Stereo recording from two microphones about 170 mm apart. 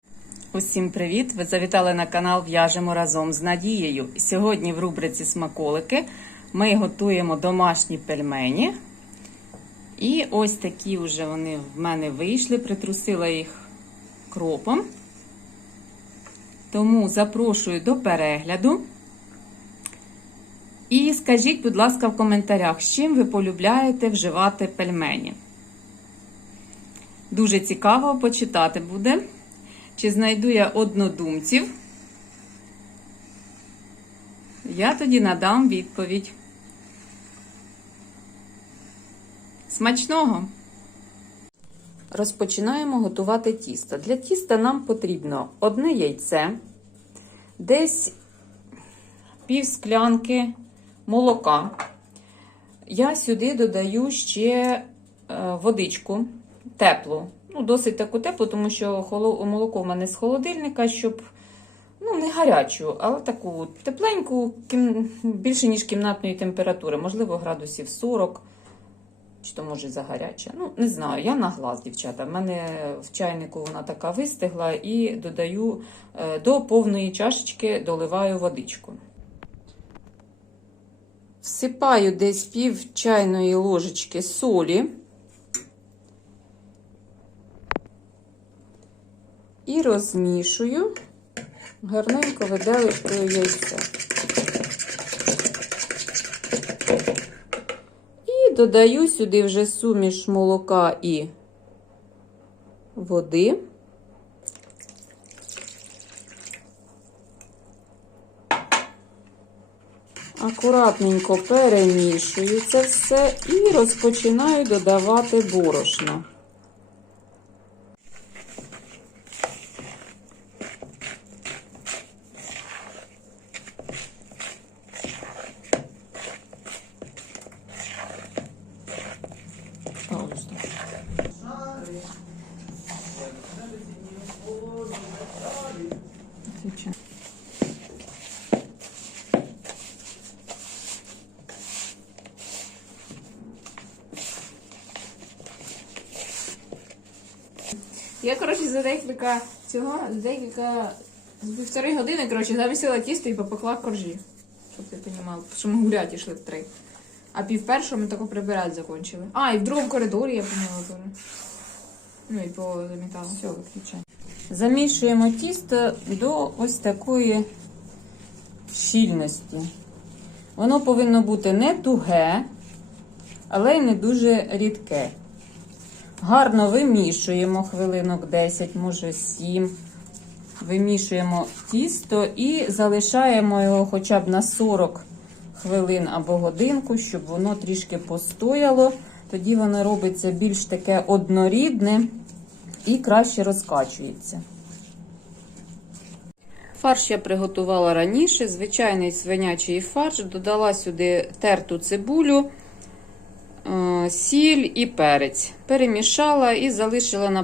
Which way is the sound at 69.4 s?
15° right (ahead or behind).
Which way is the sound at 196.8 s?
10° right (ahead or behind).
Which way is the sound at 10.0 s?
15° right (ahead or behind).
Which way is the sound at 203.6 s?
5° right (ahead or behind).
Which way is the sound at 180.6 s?
10° left (ahead or behind).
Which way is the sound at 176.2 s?
15° left (ahead or behind).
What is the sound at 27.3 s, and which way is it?
Speech, 10° right (ahead or behind).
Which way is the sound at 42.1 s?
5° right (ahead or behind).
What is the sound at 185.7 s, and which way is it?
Speech, 25° left (ahead or behind).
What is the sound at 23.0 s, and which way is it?
Speech, 10° right (ahead or behind).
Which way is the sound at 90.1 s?
20° left (ahead or behind).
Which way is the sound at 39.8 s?
10° right (ahead or behind).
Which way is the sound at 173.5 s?
25° left (ahead or behind).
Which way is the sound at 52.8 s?
10° right (ahead or behind).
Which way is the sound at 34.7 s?
10° right (ahead or behind).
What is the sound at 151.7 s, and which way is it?
A woman's voice, 15° right (ahead or behind).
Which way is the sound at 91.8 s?
25° left (ahead or behind).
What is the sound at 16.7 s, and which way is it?
A woman's voice, 10° right (ahead or behind).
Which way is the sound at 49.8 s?
10° right (ahead or behind).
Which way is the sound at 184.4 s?
20° left (ahead or behind).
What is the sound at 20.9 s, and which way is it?
A woman's voice, 10° right (ahead or behind).